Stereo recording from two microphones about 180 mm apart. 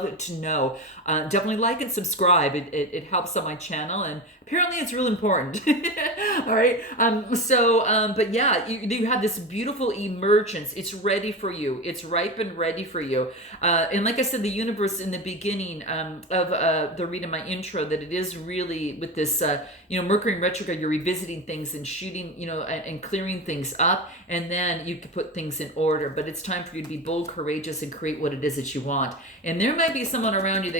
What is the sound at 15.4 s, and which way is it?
Speech, 40° left (ahead or behind).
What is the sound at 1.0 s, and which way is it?
A woman's voice, 40° left (ahead or behind).